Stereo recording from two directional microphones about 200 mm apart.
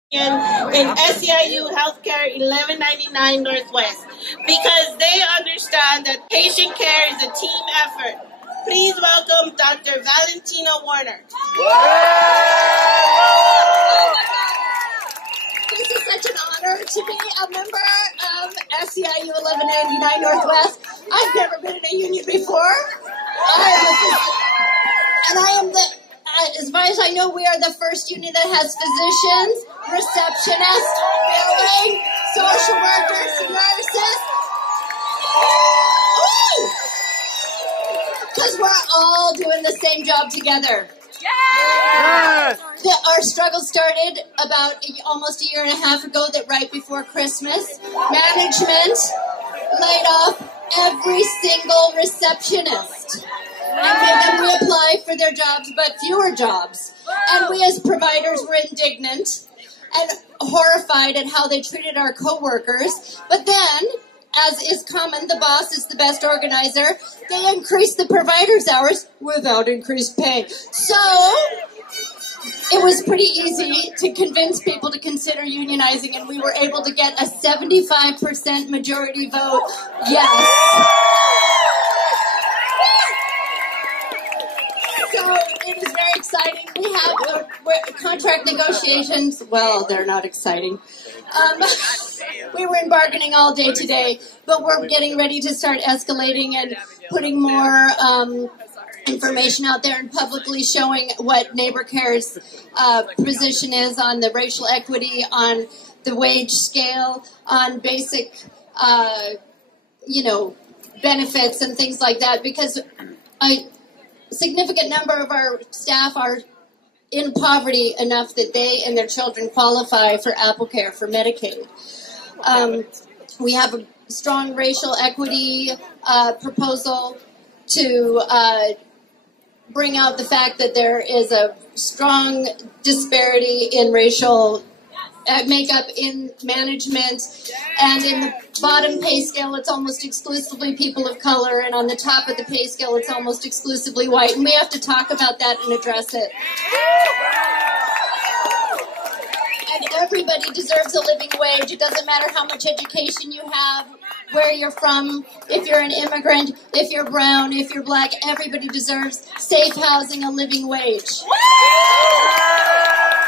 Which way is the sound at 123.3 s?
20° left (ahead or behind).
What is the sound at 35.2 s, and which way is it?
Crowd, 20° left (ahead or behind).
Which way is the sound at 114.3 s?
20° left (ahead or behind).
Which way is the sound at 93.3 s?
20° left (ahead or behind).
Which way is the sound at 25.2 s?
20° left (ahead or behind).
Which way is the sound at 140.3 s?
20° left (ahead or behind).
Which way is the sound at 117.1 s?
20° left (ahead or behind).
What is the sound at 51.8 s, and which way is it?
A woman's voice, 20° left (ahead or behind).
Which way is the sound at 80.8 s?
5° left (ahead or behind).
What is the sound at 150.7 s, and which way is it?
A woman's voice, 20° left (ahead or behind).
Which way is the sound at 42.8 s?
20° left (ahead or behind).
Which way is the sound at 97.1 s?
20° left (ahead or behind).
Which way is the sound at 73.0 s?
20° left (ahead or behind).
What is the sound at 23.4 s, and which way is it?
Crowd, 20° left (ahead or behind).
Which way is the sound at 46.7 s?
20° left (ahead or behind).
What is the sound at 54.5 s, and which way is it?
A woman's voice, 20° left (ahead or behind).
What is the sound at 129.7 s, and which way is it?
A woman's voice, 20° left (ahead or behind).